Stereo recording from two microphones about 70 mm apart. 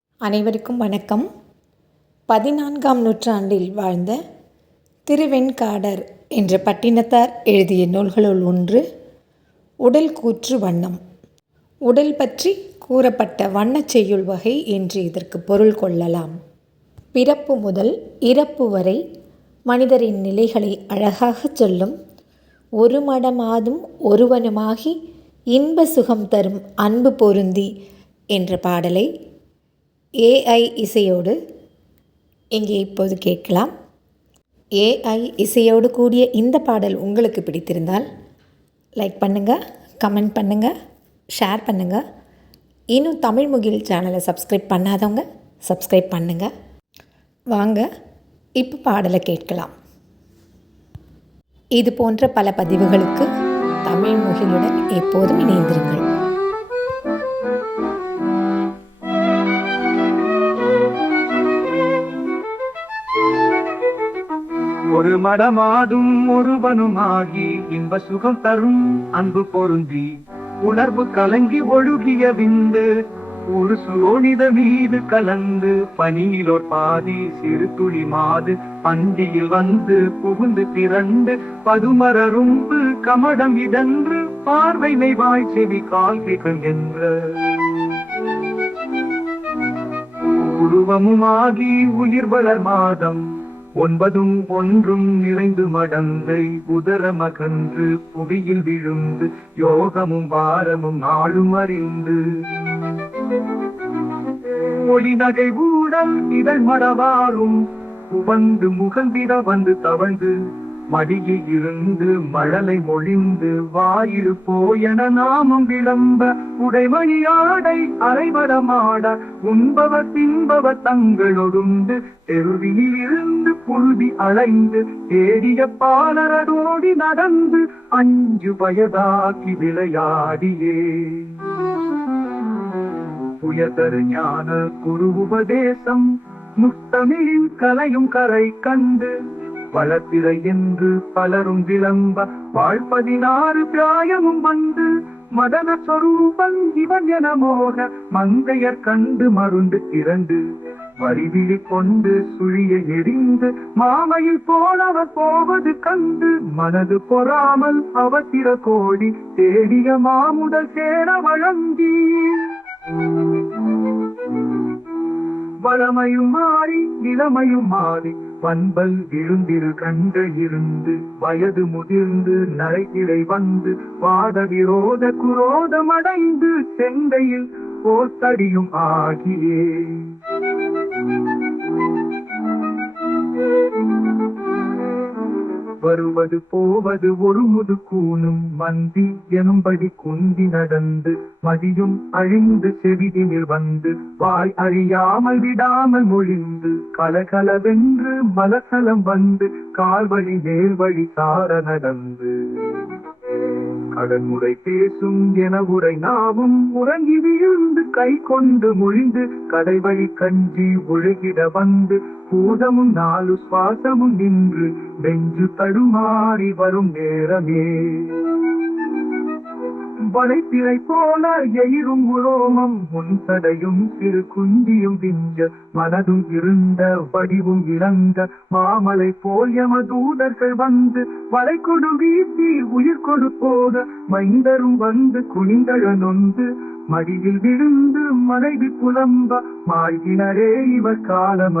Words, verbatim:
அனைவருக்கும் வணக்கம். பதினான்காம் நூற்றாண்டில் வாழ்ந்த திருவெண்காடர் என்ற பட்டினத்தார் எழுதிய நூல்களுள் ஒன்று உடல் கூற்று வண்ணம். உடல் பற்றி கூறப்பட்ட வண்ணச் செய்யுள் வகை என்று இதற்கு பொருள் கொள்ளலாம். பிறப்பு முதல் இறப்பு வரை மனிதரின் நிலைகளை அழகாகச் சொல்லும் ஒரு மடமாதும் ஒருவனுமாகி இன்ப சுகம் தரும் அன்பு பொருந்தி என்ற பாடலை ஏஐ இசையோடு இங்கே இப்போது கேட்கலாம். ஏஐ இசையோடு கூடிய இந்த பாடல் உங்களுக்கு பிடித்திருந்தால் லைக் பண்ணுங்கள், கமெண்ட் பண்ணுங்கள், ஷேர் பண்ணுங்கள். இன்னும் தமிழ்முகில் சேனலை சப்ஸ்கிரைப் பண்ணாதவங்க சப்ஸ்கிரைப் பண்ணுங்கள். வாங்க இப்போ பாடலை கேட்கலாம். இது போன்ற பல பதிவுகளுக்கு தமிழ்முகிலுடன் எப்போதும் இணைந்திருங்கள். ஒரு மடமாதும் ஒருவனுமாகி இன்ப சுகம் தரும் அன்பு பொருந்தி உணர்வு கலங்கி ஒழுகிய விந்து ஒரு சுரோனித மீது கலந்து பனியிலோர் பாதி சிறு துளி மாது பண்டியில் வந்து புகுந்து திரண்டு பதுமரரும்பு கமடம் இதன்று பார்வை மெய்வாய் செவி கால்விகள் என்ற உருவமுமாகி உயிர் வளர் மாதம் ஒன்பதும் ஒன்றும் நிறைந்து மடந்தை உதர மகன்று புவியில் விழுந்து யோகமும் வாரமும் நாளும் அறிந்து ஒளி நகை ஊடல் இதழ் மடவாரும் உவந்து முகந்திர வந்து தவழ்ந்து மடியில் இருந்து மழலை மொழிந்து வாயிறு போயென நாமும் விளம்ப உடைமணி ஆடை அரைவரமாட உண்பவர் தின்பவர் தங்களொடுந்து தெருவியில் இருந்து புழுதி அலைந்து தேடிய பாலரதோடி நடந்து அஞ்சு வயதாக்கி விளையாடியே புயதரு ஞான குரு உபதேசம் முத்தமிழின் கலையும் கரை கண்டு வளர்ப்பிறை என்று பலரும் விளம்ப வாழ்பதினாறு பிராயமும் வந்து மதன சொரூபன் இவன் என மோக மங்கையர் கண்டு மருண்டு இரண்டு வரிவிழி கொண்டு சுழிய எரிந்து மாமையில் போலவர் போவது கண்டு மனது பொறாமல் அவத்திர கோடி தேடிய மாமுதல் சேர வழங்கி வளமையும் மாறி இளமையும் மாறி பண்பல் விழுந்திரு கண்கள் இருந்து வயது முதிர்ந்து நரைக்கிளை வந்து வாத விரோத குரோதம் அடைந்து செந்தையில் போர்த்தடியும் ஆகியே வருவது போவது ஒரு முது கூணும் மந்தி எனும்படி குந்தி நடந்து மதியும் அழிந்து செவிதினில் வந்து வாய் அறியாமல் விடாமல் மொழிந்து கலகலவென்று மலசலம் வந்து கால்வழி மேல்வழி சார நடந்து கடன்முறை பேசும் என உரை நாவும் உறங்கி விழுந்து கை கொண்டு மொழிந்து கடைவழி கஞ்சி ஒழுகிட வந்து பூதமும் நாலு சுவாசமும் நின்று நெஞ்சு தடுமாறி வரும் நேரமே வளைப்பிலை போல எயிரும் உரோமம் முன்சடையும் சிறு குஞ்சியும் விஞ்ச மனதும் இருந்த வடிவும் இழந்த மாமலை போல் யமதூதர்கள் வந்து வளை கொடு வீசி உயிர் கொடு போத மைந்தரும் வந்து குனிந்தழ நொந்து மடியில் விழுந்து மனைவி புலம்ப மாய்கினரே இவர் காலம்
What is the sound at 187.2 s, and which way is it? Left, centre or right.
Music, centre.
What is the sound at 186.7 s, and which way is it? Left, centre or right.
Mantra, centre.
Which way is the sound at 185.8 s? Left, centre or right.
Centre.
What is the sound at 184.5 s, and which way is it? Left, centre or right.
Music, centre.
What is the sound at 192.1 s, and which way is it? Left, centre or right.
Music, centre.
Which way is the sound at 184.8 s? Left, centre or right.
Right.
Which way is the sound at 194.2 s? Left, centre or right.
Centre.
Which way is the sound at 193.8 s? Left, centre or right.
Right.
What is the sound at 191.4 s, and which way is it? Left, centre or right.
Music, centre.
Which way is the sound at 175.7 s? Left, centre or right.
Centre.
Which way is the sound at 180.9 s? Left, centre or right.
Right.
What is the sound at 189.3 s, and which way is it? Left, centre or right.
Mantra, centre.